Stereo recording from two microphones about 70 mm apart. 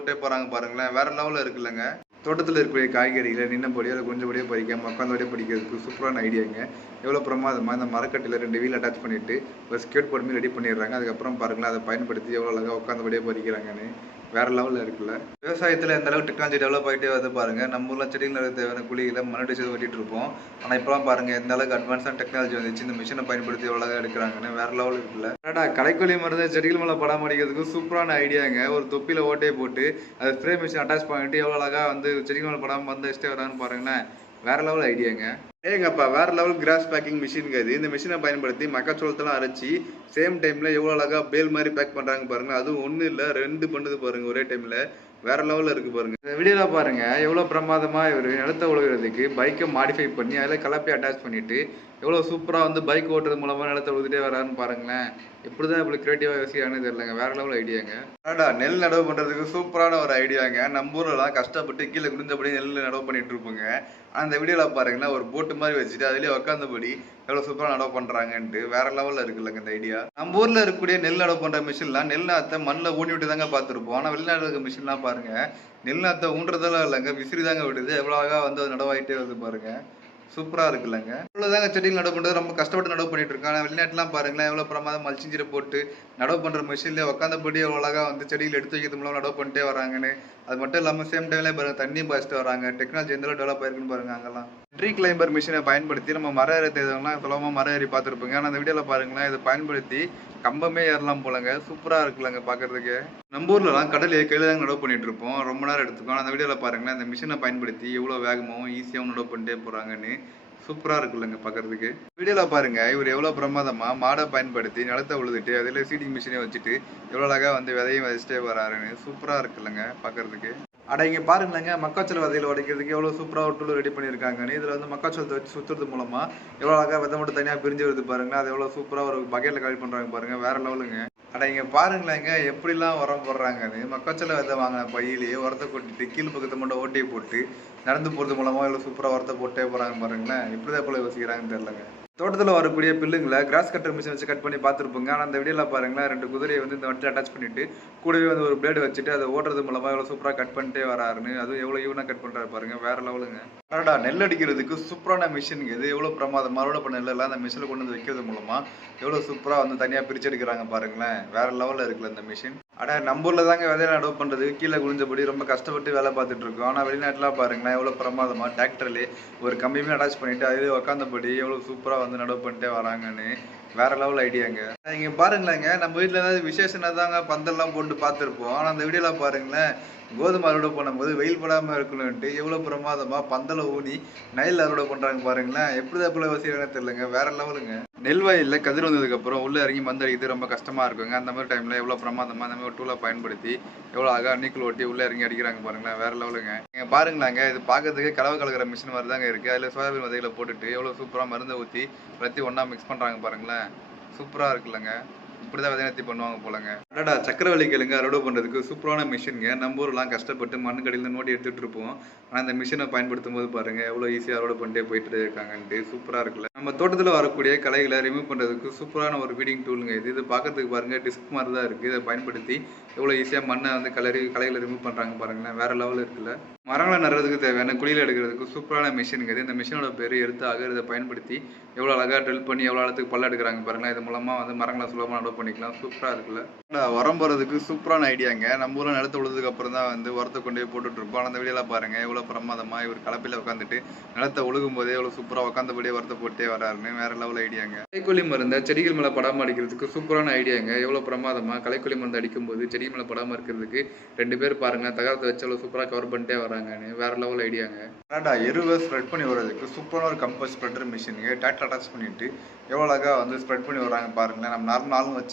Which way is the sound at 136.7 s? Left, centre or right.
Left.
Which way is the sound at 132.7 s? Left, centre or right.
Left.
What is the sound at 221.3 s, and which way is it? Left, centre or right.
A man's voice, left.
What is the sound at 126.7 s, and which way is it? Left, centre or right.
Speech, left.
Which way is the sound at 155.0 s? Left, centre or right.
Left.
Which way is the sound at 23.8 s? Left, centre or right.
Left.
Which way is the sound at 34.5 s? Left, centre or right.
Left.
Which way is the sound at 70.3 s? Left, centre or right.
Left.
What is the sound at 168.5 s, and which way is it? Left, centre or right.
A man's voice, left.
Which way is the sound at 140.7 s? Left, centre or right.
Left.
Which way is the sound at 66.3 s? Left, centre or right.
Left.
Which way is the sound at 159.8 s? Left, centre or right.
Left.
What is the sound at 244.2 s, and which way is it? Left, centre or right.
A man's voice, left.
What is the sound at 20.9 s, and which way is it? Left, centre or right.
A man's voice, left.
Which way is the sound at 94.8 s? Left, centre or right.
Left.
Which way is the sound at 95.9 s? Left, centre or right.
Left.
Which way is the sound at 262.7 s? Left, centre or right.
Left.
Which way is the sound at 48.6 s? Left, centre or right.
Left.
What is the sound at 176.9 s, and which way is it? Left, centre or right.
A man's voice, left.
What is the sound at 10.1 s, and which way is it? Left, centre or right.
A man's voice, left.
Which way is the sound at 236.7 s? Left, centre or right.
Left.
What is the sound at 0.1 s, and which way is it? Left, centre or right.
A man's voice, left.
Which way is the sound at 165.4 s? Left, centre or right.
Left.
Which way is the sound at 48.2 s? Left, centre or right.
Left.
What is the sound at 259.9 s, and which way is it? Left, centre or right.
A man's voice, centre.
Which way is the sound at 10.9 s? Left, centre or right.
Left.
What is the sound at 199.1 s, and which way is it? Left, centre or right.
A man's voice, left.